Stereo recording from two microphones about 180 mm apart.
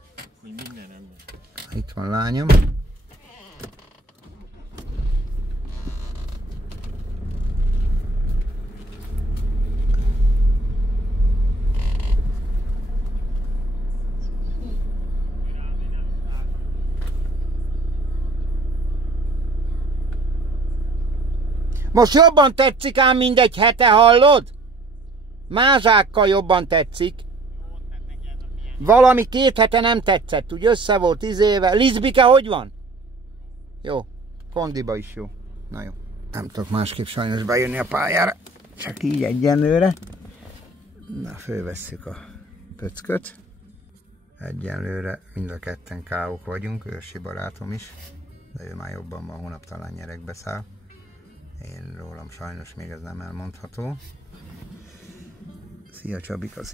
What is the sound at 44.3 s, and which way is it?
Speech, 10° left (ahead or behind).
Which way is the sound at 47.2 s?
10° left (ahead or behind).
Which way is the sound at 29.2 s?
25° right (ahead or behind).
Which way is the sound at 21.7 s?
15° right (ahead or behind).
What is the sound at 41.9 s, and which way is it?
Speech, 5° left (ahead or behind).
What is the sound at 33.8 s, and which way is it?
Speech, 25° right (ahead or behind).